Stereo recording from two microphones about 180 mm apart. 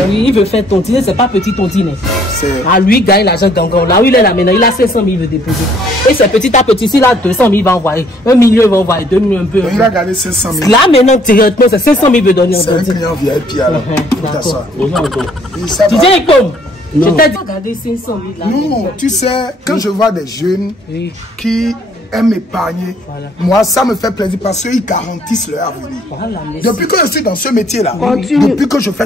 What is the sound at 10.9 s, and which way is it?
Speech, 35° left (ahead or behind).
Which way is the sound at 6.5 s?
35° left (ahead or behind).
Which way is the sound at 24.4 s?
40° left (ahead or behind).